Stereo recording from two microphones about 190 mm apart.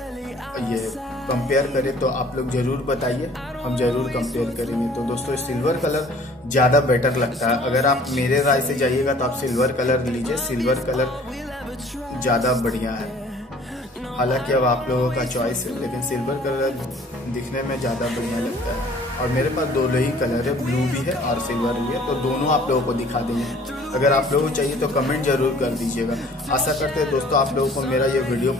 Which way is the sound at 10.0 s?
Centre (ahead or behind).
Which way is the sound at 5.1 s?
35° left (ahead or behind).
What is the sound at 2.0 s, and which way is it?
A man's voice, 40° left (ahead or behind).